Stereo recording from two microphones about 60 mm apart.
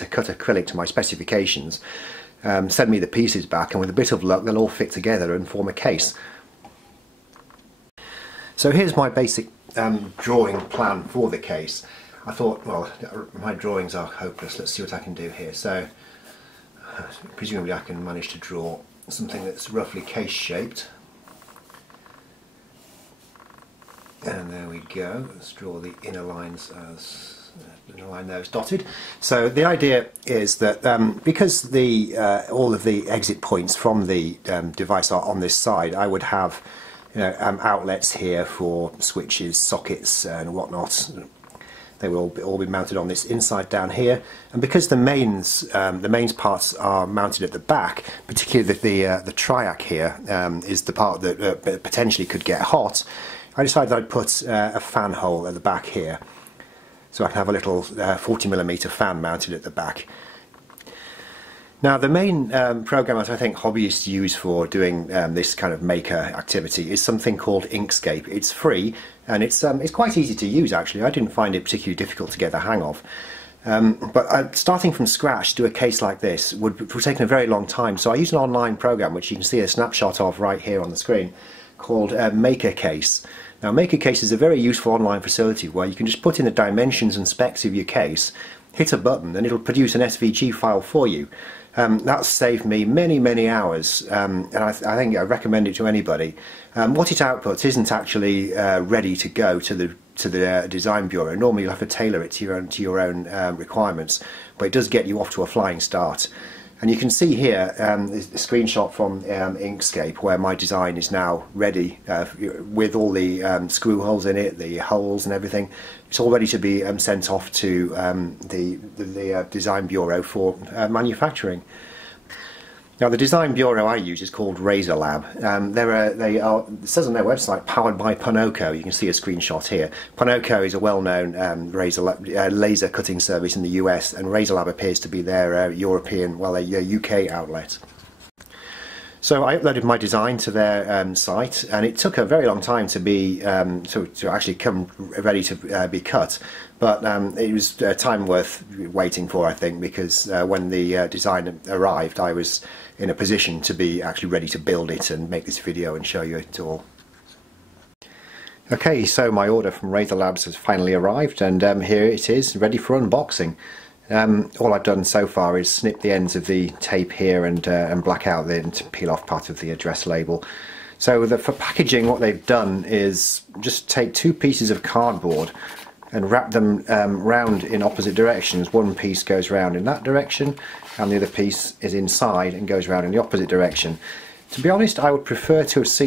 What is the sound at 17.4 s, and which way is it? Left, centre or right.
Speech, right.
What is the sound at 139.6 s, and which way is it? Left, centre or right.
Speech, right.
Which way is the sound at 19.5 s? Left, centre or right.
Right.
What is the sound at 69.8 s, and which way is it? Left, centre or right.
Speech, right.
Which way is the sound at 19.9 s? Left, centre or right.
Centre.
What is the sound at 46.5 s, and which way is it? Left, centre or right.
Speech, right.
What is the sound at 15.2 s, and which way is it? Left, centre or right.
Speech, centre.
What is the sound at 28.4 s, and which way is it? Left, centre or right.
Speech, right.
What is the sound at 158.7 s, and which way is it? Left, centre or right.
Speech, right.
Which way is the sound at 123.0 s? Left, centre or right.
Right.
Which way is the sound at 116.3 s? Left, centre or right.
Right.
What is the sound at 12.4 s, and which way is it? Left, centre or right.
Speech, centre.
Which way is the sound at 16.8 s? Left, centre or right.
Right.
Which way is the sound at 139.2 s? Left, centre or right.
Right.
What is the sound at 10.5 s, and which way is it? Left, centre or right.
Speech, centre.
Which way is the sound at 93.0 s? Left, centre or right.
Right.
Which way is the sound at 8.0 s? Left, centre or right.
Right.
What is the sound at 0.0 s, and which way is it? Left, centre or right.
Speech, right.